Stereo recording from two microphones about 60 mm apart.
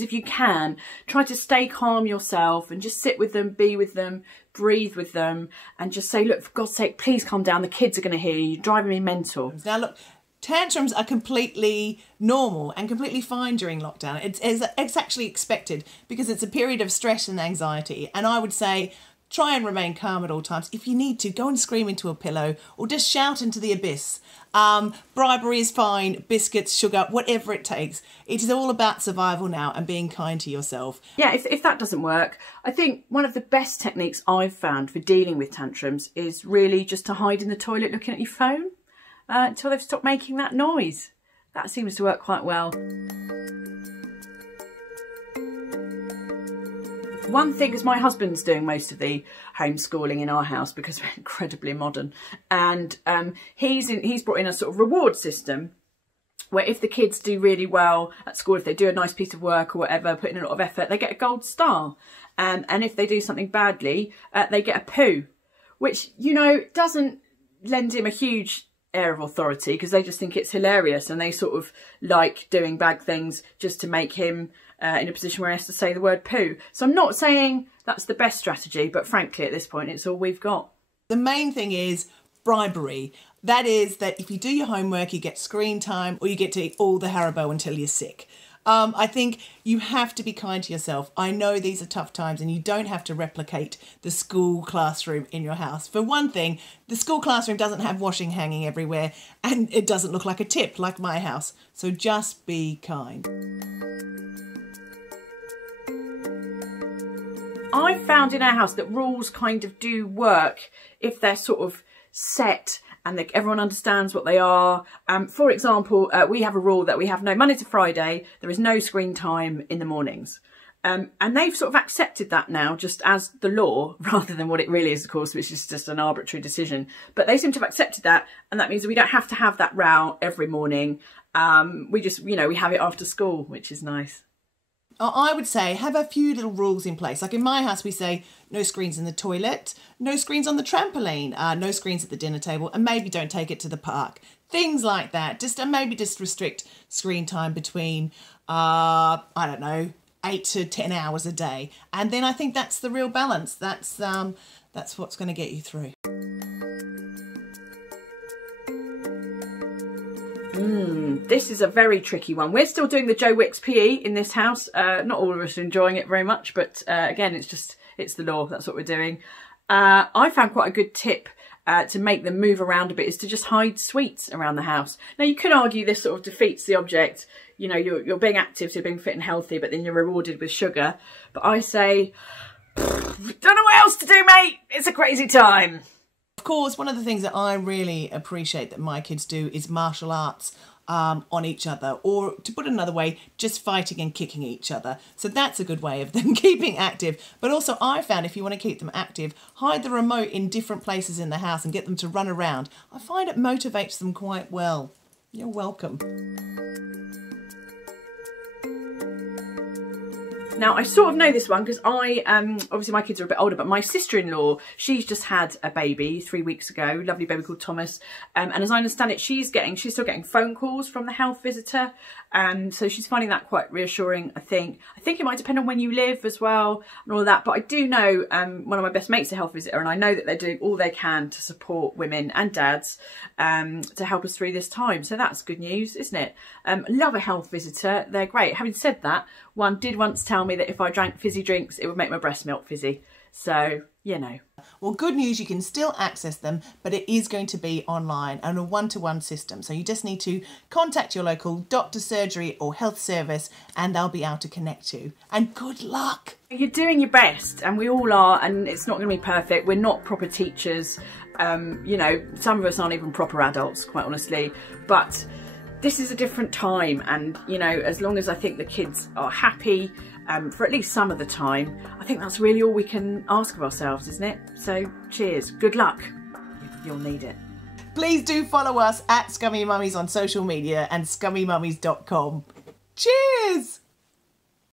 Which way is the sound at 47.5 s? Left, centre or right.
Left.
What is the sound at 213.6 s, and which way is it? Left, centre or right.
Speech, left.